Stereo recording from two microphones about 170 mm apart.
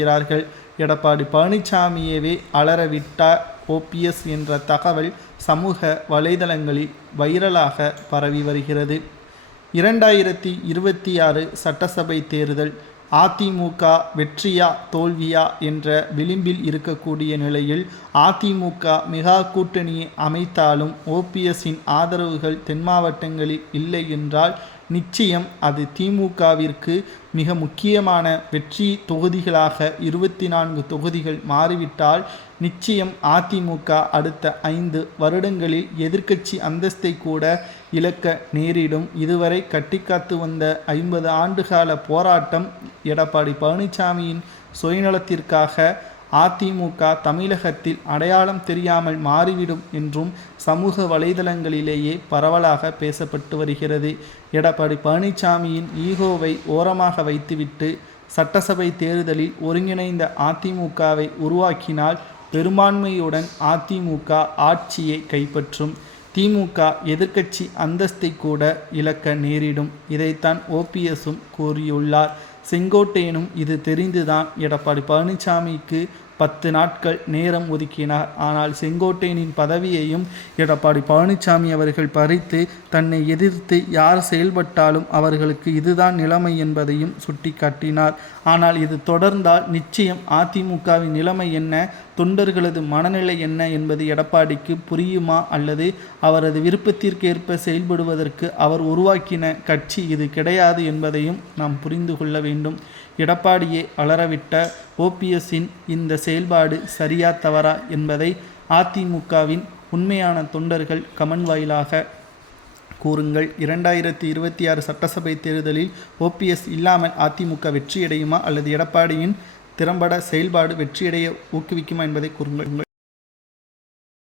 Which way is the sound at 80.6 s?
55° left (ahead or behind).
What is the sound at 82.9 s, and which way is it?
Speech, 60° left (ahead or behind).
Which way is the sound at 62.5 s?
35° left (ahead or behind).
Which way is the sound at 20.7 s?
35° left (ahead or behind).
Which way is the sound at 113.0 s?
45° left (ahead or behind).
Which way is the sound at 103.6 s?
45° left (ahead or behind).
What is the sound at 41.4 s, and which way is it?
Speech, 40° left (ahead or behind).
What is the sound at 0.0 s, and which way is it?
A man's voice, 40° left (ahead or behind).